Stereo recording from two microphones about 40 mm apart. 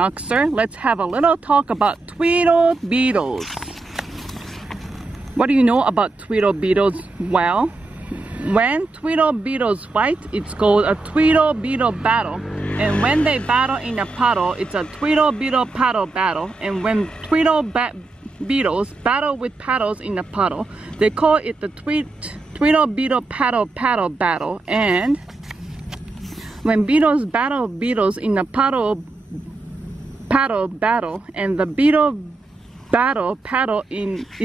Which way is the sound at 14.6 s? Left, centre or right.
Right.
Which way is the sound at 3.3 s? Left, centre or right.
Centre.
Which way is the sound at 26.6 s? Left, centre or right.
Right.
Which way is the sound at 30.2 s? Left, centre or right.
Right.